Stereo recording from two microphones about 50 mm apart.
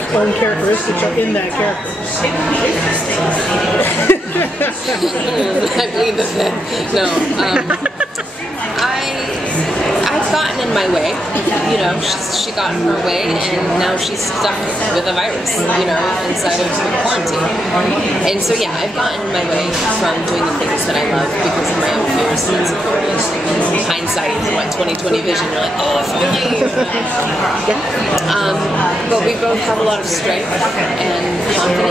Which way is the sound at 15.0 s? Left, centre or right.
Centre.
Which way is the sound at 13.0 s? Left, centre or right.
Centre.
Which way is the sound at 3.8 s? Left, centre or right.
Left.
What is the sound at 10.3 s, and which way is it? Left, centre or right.
A woman's voice, centre.